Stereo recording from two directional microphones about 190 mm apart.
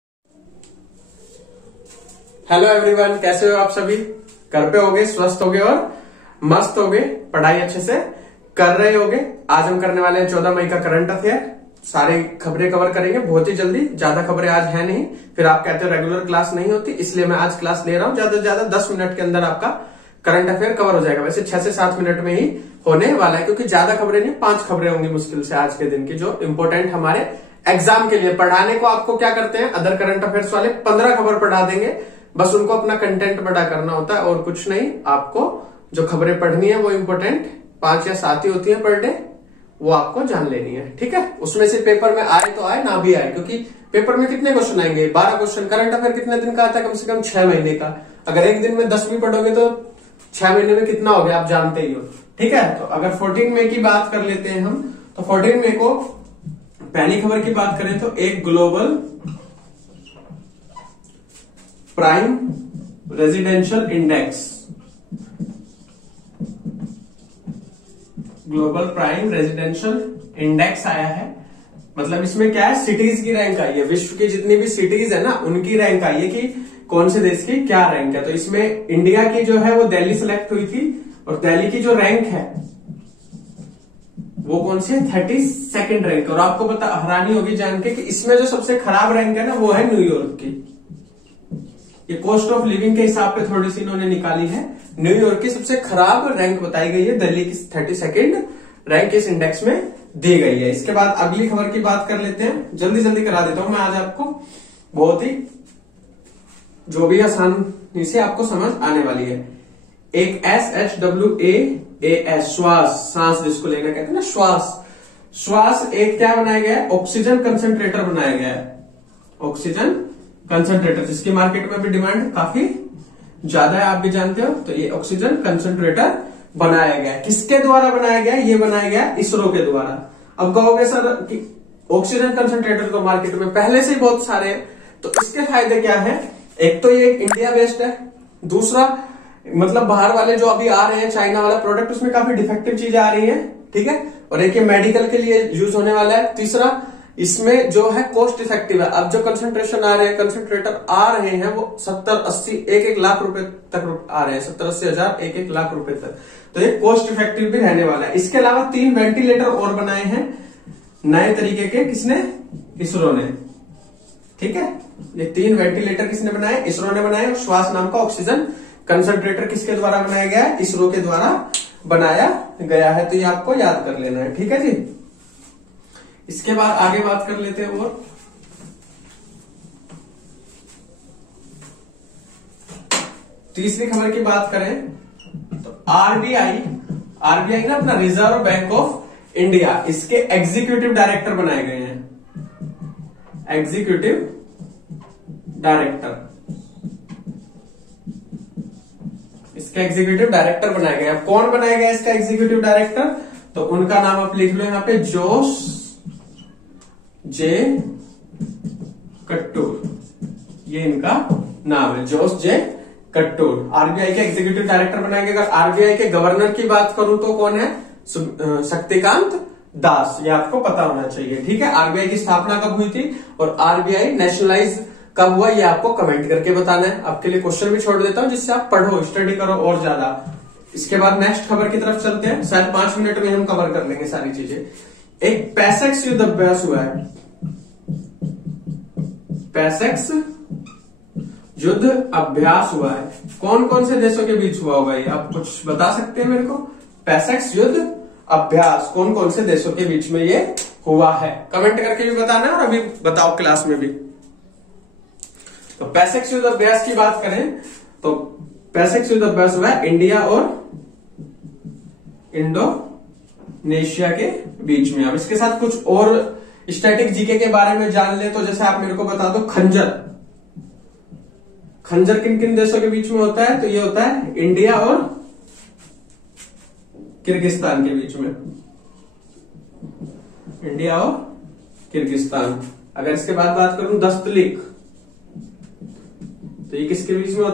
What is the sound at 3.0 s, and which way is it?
Speech, 15° right (ahead or behind).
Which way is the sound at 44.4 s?
20° right (ahead or behind).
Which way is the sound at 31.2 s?
10° right (ahead or behind).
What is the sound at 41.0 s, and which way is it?
A man's voice, 10° right (ahead or behind).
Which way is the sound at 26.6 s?
10° right (ahead or behind).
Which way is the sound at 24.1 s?
10° right (ahead or behind).